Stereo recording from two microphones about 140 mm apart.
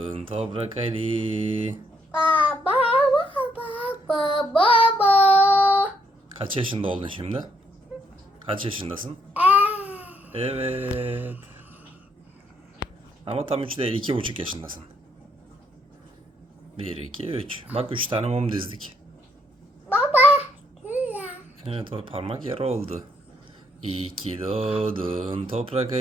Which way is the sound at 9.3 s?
10° right (ahead or behind).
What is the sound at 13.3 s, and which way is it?
Speech, 45° right (ahead or behind).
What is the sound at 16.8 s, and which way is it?
Speech, 40° right (ahead or behind).